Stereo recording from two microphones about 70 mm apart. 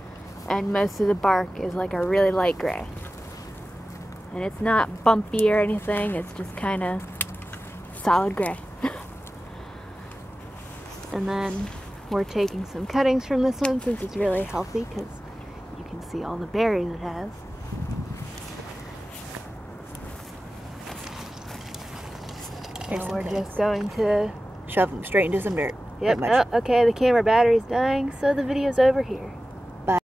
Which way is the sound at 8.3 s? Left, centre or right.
Left.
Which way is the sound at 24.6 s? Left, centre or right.
Right.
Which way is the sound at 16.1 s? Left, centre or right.
Centre.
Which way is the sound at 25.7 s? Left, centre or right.
Centre.